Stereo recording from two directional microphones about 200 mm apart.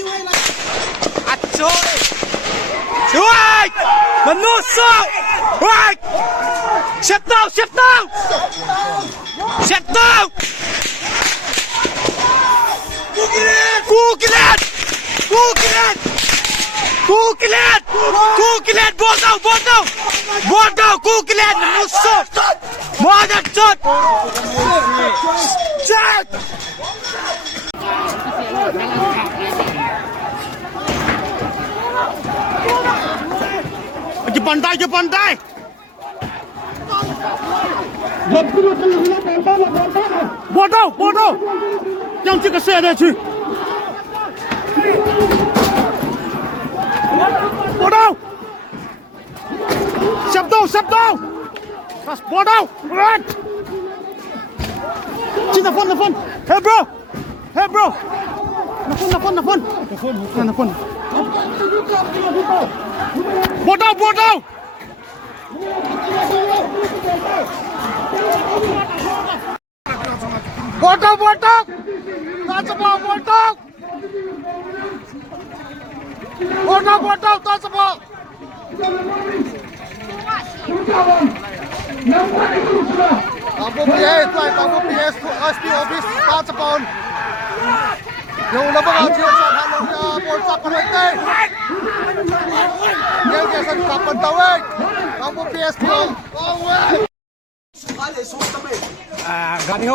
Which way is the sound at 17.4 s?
5° right (ahead or behind).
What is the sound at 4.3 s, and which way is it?
A man's voice, 10° right (ahead or behind).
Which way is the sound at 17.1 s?
20° right (ahead or behind).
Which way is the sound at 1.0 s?
Centre (ahead or behind).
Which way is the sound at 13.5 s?
Centre (ahead or behind).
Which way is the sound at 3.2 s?
Centre (ahead or behind).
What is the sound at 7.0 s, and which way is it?
Speech, centre (ahead or behind).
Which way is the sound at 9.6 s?
Centre (ahead or behind).